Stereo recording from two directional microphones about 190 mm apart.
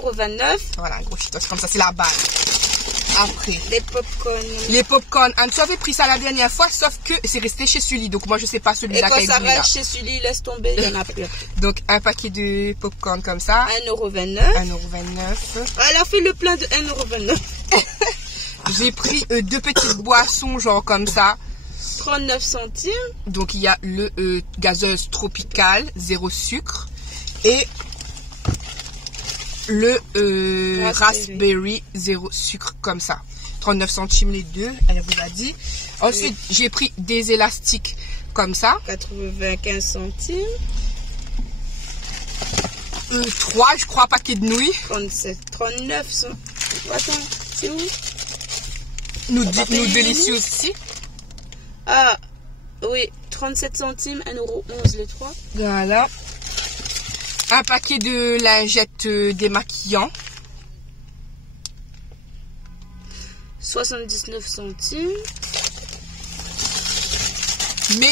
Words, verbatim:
quatre-vingt-neuf. Voilà, gros Cheetos, comme ça, c'est la base. Après, les popcorn. Les popcorn. Anso avait pris ça la dernière fois, sauf que c'est resté chez Sully. Donc, moi, je sais pas celui-là. Et quand ça reste chez Sully, laisse tomber, il y en a plus. Donc, un paquet de popcorn comme ça. un euro vingt-neuf. un euro vingt-neuf. Elle a fait le plein de un euro vingt-neuf. J'ai pris euh, deux petites boissons, genre comme ça. trente-neuf centimes. Donc, il y a le euh, gazeuse tropicale, zéro sucre. Et le euh, raspberry. raspberry, zéro sucre, comme ça. trente-neuf centimes les deux, elle vous a dit. Ensuite, oui. J'ai pris des élastiques comme ça. quatre-vingt-quinze centimes. Euh, trois, je crois, paquets de nouilles. trente-sept, trente-neuf centimes. Attends, c'est où? Nous, nous délicieux aussi. Ah, oui, trente-sept centimes, un euro onze les trois. Voilà. Un paquet de lingettes démaquillant. soixante-dix-neuf centimes. Mais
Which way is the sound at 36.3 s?
20° left (ahead or behind).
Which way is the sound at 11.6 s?
15° left (ahead or behind).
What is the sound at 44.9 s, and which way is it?
Speech, 25° right (ahead or behind).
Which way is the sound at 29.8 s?
15° left (ahead or behind).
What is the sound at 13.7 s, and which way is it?
Speech, 25° right (ahead or behind).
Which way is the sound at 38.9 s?
45° right (ahead or behind).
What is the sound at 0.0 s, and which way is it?
Speech, 25° right (ahead or behind).